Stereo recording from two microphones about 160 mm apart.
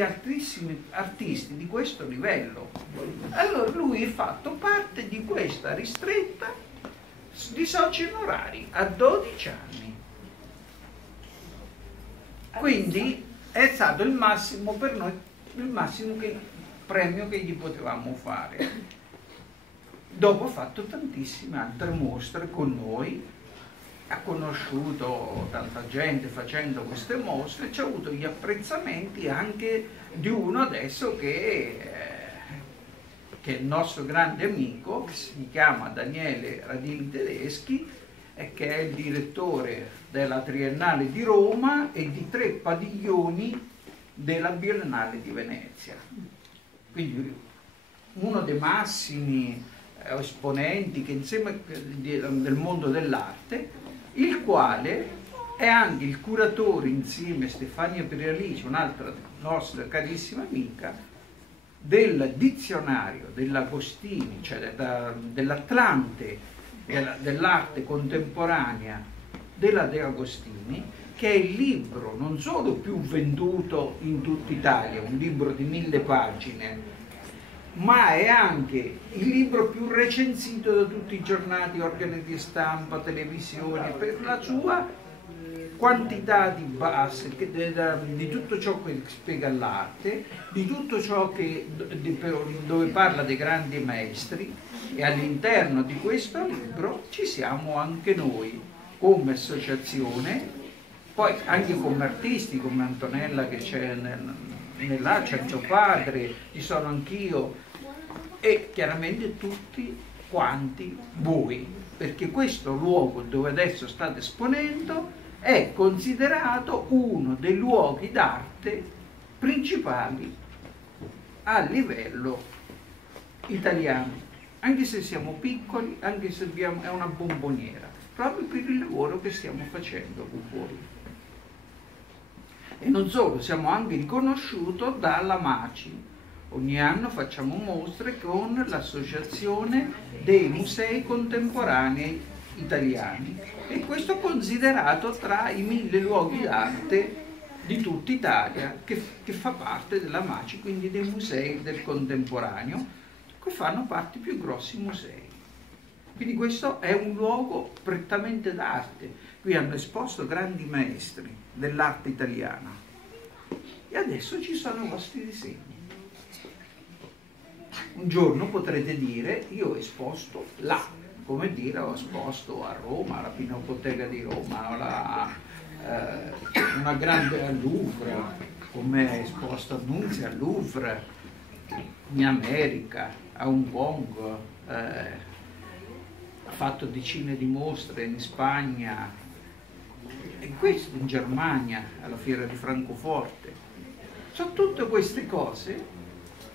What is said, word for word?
altissimi artisti di questo livello. Allora lui è fatto parte di questa ristretta di soci onorari a dodici anni. Quindi è stato il massimo per noi, il massimo che, premio che gli potevamo fare. Dopo ha fatto tantissime altre mostre con noi, ha conosciuto tanta gente facendo queste mostre, ci ha avuto gli apprezzamenti anche di uno adesso che, eh, che è il nostro grande amico, che si chiama Daniele Radini Tedeschi, e che è il direttore della Triennale di Roma e di tre padiglioni della Biennale di Venezia. Quindi uno dei massimi eh, esponenti che insieme del mondo dell'arte, il quale è anche il curatore insieme a Stefania Piralici, un'altra nostra carissima amica, del dizionario dell'Agostini, cioè dell'Atlante dell'arte contemporanea della De Agostini, che è il libro non solo più venduto in tutta Italia, un libro di mille pagine, ma è anche il libro più recensito da tutti i giornali, organi di stampa, televisioni, per la sua quantità di base, di tutto ciò che spiega l'arte, di tutto ciò che, dove parla dei grandi maestri, e all'interno di questo libro ci siamo anche noi come associazione, poi anche come artisti, come Antonella che c'è nella, c'è mio padre, ci sono anch'io, e chiaramente tutti quanti voi, perché questo luogo dove adesso state esponendo è considerato uno dei luoghi d'arte principali a livello italiano, anche se siamo piccoli, anche se abbiamo, è una bomboniera, proprio per il lavoro che stiamo facendo con voi. E non solo, siamo anche riconosciuti dalla MACI. Ogni anno facciamo mostre con l'Associazione dei Musei Contemporanei Italiani, e questo è considerato tra i mille luoghi d'arte di tutta Italia, che, che fa parte della MACI, quindi dei musei del contemporaneo, che fanno parte i più grossi musei. Quindi questo è un luogo prettamente d'arte. Qui hanno esposto grandi maestri dell'arte italiana e adesso ci sono i vostri disegni. Un giorno potrete dire: io ho esposto là, come dire, ho esposto a Roma, alla Pinacoteca di Roma, alla, eh, una grande al Louvre, come è esposto a Nunzia al Louvre, in America, a Hong Kong, eh, ha fatto decine di mostre in Spagna, e questo in Germania, alla Fiera di Francoforte. Sono tutte queste cose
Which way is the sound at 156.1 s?
5° right (ahead or behind).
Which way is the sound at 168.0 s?
15° right (ahead or behind).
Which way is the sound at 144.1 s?
Centre (ahead or behind).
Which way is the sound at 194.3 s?
10° right (ahead or behind).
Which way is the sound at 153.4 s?
10° right (ahead or behind).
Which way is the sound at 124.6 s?
10° right (ahead or behind).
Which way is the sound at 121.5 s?
10° right (ahead or behind).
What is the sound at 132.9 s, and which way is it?
Speech, 10° right (ahead or behind).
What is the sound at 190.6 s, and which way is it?
Speech, 10° right (ahead or behind).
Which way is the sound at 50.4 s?
10° left (ahead or behind).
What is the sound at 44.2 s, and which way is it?
A man's voice, 25° right (ahead or behind).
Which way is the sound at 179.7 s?
Centre (ahead or behind).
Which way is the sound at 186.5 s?
5° right (ahead or behind).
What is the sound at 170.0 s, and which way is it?
Speech, 10° right (ahead or behind).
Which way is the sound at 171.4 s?
25° right (ahead or behind).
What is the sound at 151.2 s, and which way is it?
Speech, centre (ahead or behind).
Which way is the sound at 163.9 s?
10° right (ahead or behind).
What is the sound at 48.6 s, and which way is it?
Speech, 20° left (ahead or behind).